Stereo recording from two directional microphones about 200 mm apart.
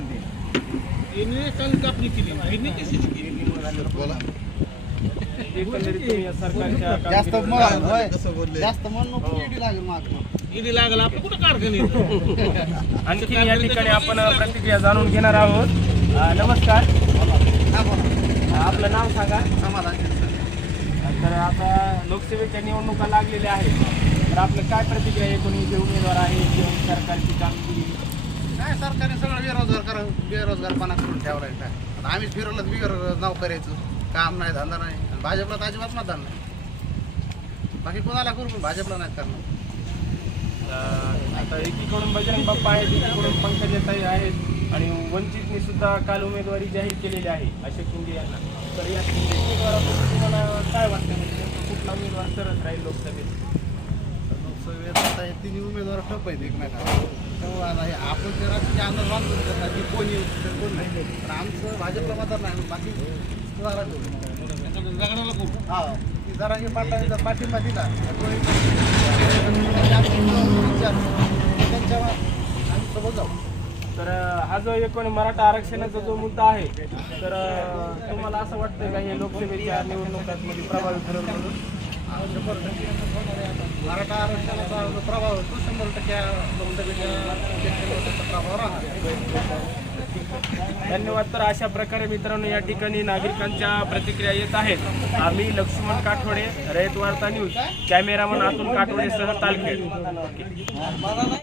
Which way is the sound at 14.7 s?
15° right (ahead or behind).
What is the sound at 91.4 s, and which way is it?
Speech, 10° right (ahead or behind).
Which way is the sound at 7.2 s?
35° right (ahead or behind).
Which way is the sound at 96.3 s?
5° right (ahead or behind).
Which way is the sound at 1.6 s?
55° left (ahead or behind).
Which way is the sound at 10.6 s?
55° left (ahead or behind).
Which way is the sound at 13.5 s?
5° left (ahead or behind).